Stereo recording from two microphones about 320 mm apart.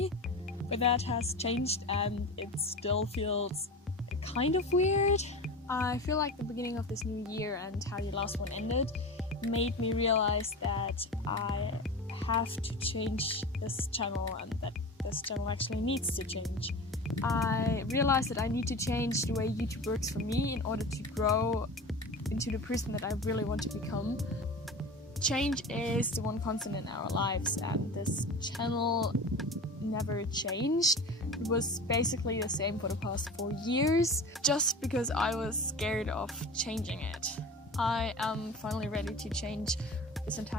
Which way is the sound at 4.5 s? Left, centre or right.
Left.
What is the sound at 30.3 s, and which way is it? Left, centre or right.
Speech, centre.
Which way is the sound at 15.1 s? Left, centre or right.
Centre.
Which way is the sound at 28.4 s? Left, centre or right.
Centre.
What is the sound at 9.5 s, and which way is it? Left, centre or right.
Speech, left.